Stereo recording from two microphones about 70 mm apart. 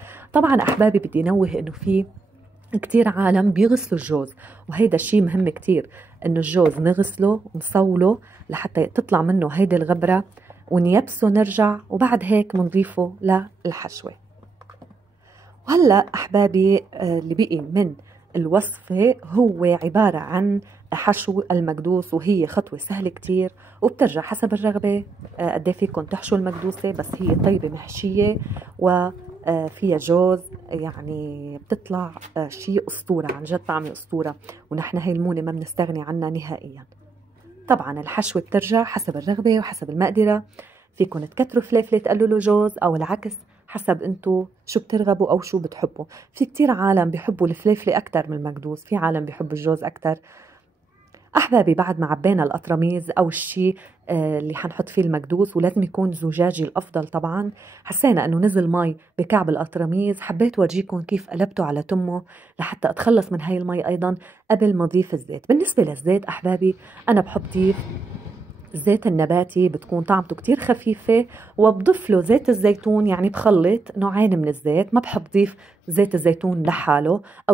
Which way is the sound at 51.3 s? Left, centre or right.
Right.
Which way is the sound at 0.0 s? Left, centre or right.
Right.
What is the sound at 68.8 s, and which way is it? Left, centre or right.
A woman's voice, right.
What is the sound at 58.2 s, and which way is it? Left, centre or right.
A woman's voice, right.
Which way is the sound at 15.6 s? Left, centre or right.
Right.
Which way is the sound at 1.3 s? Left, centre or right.
Centre.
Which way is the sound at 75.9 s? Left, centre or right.
Right.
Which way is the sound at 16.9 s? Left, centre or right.
Right.